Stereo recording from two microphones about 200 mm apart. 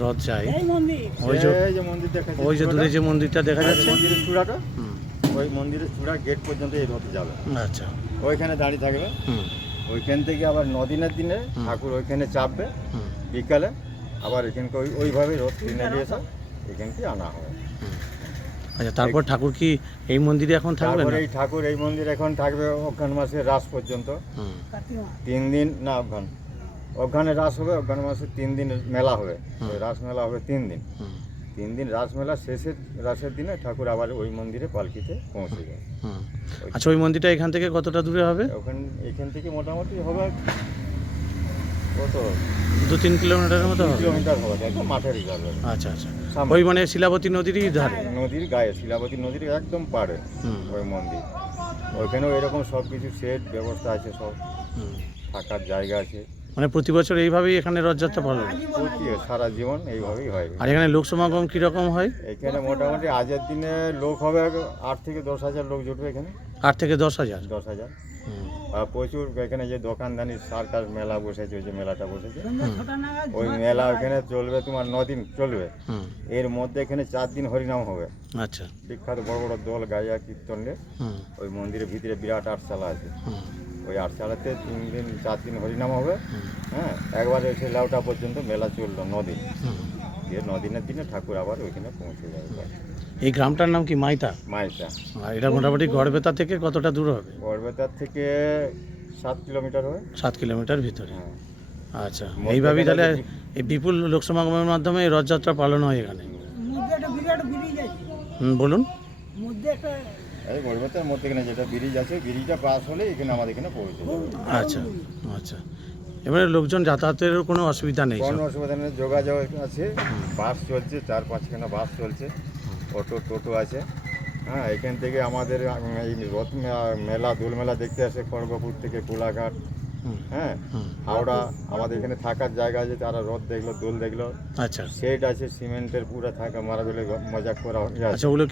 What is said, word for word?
রথ যায় ওই যে মন্দির দেখা ওই যে দূরে যে মন্দিরটা দেখা যাচ্ছে মন্দিরের চূড়াটা ওই মন্দিরের চূড়া গেট পর্যন্ত এই রথ যাবে। আচ্ছা, ওইখানে দাঁড়িয়ে থাকবে। ওইখান থেকে আবার নদিনের দিনে ঠাকুর ওইখানে চাপবে, বিকালে আবার এখানকে ওই ওইভাবে রথ কিনে দিয়ে এসে এখানকে আনা হবে। আচ্ছা, তারপর ঠাকুর কি এই মন্দিরে এখন থাকবে? এই ঠাকুর এই মন্দিরে এখন থাকবে অঘ্রাণ মাসের রাস পর্যন্ত, তিন দিন না অঘ্রাণ অঘ্রাণে রাস হবে, অঘ্রাণ মাসে তিন দিন মেলা হবে, রাস মেলা হবে তিন দিন তিন দিন রাস মেলা শেষের রাসের দিনে ঠাকুর আবার ওই মন্দিরে পালকিতে পৌঁছে যায়। আচ্ছা, ওই মন্দিরটা এখান থেকে কতটা দূরে হবে? ওখান এখান থেকে মোটামুটি হবে কত দু তিন কিলোমিটারের মতো হবে। কিলোমিটার হবে, একদম মাঠেরই যাবে। আচ্ছা আচ্ছা, ওই মানে শিলাবতী নদীরই ধারে, নদীর গায়ে, শিলাবতী নদীর একদম পাড়ে ওই মন্দির। ওইখানেও এরকম সব কিছু সেট ব্যবস্থা আছে, সব থাকার জায়গা আছে। মানে প্রতি বছর এইভাবেই এখানে রথযাত্রা পালন প্রতি সারা জীবন এইভাবেই হয়। আর এখানে লোক সমাগম কীরকম হয়? এখানে মোটামুটি আজের দিনে লোক হবে আট থেকে দশ হাজার লোক জুটবে এখানে। আট থেকে দশ হাজার দশ হাজার আর প্রচুর এখানে যে দোকানদানি সার্কাস মেলা বসেছে, ওই যে মেলাটা বসেছে ওই মেলা ওখানে চলবে তোমার নদিন চলবে। এর মধ্যে এখানে চার দিন হরিনাম হবে। আচ্ছা, বিখ্যাত বড় বড় দল গাইয়া কীর্তনে ওই মন্দিরের ভিতরে বিরাট আটশালা আছে। ওই আটশালাতে তিন দিন চার দিন হরিনাম হবে। হ্যাঁ, একবার এসে লাউটা পর্যন্ত মেলা চললো নদিন, দিয়ে নদিনের দিনে ঠাকুর আবার ওইখানে পৌঁছে যাবে। এই গ্রামটার নাম কি? মাইতা। মাইতা। আর এটা মোটামুটি গড়বেতা থেকে কতটা দূর হবে? গড়বেতার থেকে সাত কিলোমিটার হবে। সাত কিলোমিটার ভিতরে। আচ্ছা, এইভাবেই তাহলে এই বিপুল লোক সমাগমের মাধ্যমে এই রথযাত্রা পালন হয় এখানে। হুম, বলুন। এই গড়বেতার মধ্যে এখানে যেটা ব্রিজ আছে, ব্রিজটা পাস হলে এখানে আমাদের এখানে পৌঁছে যাবে। আচ্ছা আচ্ছা, এবারে লোকজন যাতায়াতের কোনো অসুবিধা নেই? কোনো অসুবিধা নেই, যোগাযোগ আছে, বাস চলছে, চার পাঁচখানা বাস চলছে, অটো টোটো আছে। হ্যাঁ, এখান থেকে আমাদের এই রথ মেলা দোল মেলা দেখতে আসে খড়গপুর থেকে কোলাঘাট, হ্যাঁ হাওড়া। আমাদের এখানে থাকার জায়গা আছে, তারা রথ দেখলো, দোল দেখলো। আচ্ছা, সেট আছে সিমেন্টের পুরো থাকা মারাবেলে মজা করা। আচ্ছা, ওগুলো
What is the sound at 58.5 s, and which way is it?
A man's voice, 60° left (ahead or behind).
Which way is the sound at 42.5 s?
65° left (ahead or behind).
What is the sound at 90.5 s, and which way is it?
Speech, 5° left (ahead or behind).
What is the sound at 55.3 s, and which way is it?
Speech, 10° left (ahead or behind).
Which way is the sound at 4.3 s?
15° left (ahead or behind).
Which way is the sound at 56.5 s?
Centre (ahead or behind).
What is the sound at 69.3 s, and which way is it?
Speech, 5° left (ahead or behind).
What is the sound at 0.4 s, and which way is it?
Speech, 30° right (ahead or behind).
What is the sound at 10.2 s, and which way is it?
Speech, 25° left (ahead or behind).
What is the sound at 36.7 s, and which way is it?
Speech, centre (ahead or behind).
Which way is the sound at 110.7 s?
55° right (ahead or behind).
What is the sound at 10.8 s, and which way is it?
Speech, 10° left (ahead or behind).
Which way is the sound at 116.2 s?
Centre (ahead or behind).